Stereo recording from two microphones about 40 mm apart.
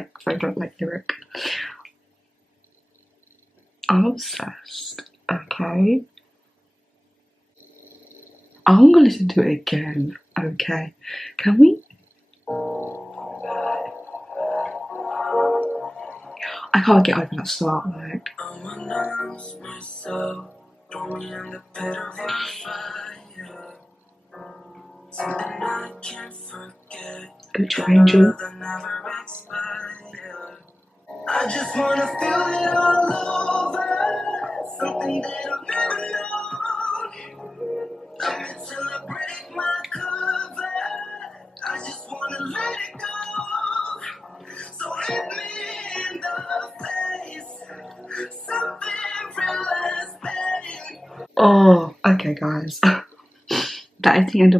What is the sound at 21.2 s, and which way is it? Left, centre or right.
Music, centre.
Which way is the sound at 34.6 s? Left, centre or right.
Left.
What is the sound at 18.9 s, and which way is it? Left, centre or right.
Music, left.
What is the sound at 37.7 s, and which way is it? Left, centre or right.
Music, centre.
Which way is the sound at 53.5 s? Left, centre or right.
Centre.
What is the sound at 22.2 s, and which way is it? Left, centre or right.
Music, centre.